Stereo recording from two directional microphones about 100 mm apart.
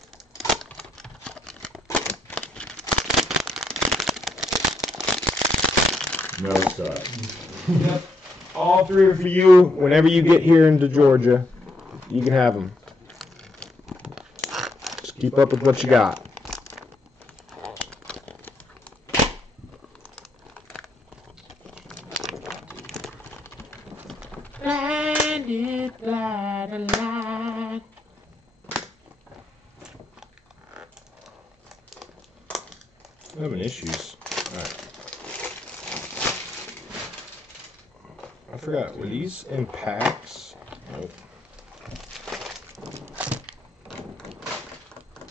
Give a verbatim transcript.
No stud. Yep. All three are for you. Whenever you get here into Georgia, you can have them. Just keep up with what you got. Blinded by the light. I'm having issues. Alright. I forgot, were these in packs? Nope.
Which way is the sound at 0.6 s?
5° left (ahead or behind).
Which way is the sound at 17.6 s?
10° left (ahead or behind).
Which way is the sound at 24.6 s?
15° right (ahead or behind).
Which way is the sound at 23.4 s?
25° left (ahead or behind).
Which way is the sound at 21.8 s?
Centre (ahead or behind).